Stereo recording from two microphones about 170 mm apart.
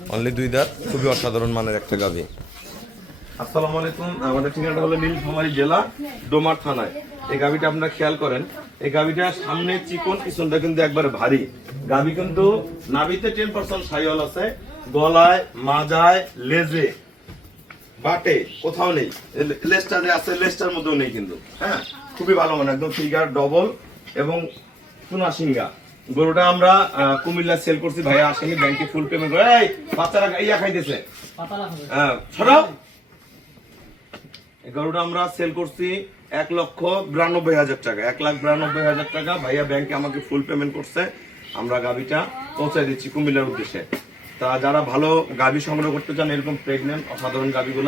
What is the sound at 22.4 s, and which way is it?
Speech, centre (ahead or behind).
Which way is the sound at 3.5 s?
Centre (ahead or behind).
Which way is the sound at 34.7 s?
5° right (ahead or behind).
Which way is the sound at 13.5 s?
15° left (ahead or behind).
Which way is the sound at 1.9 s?
35° left (ahead or behind).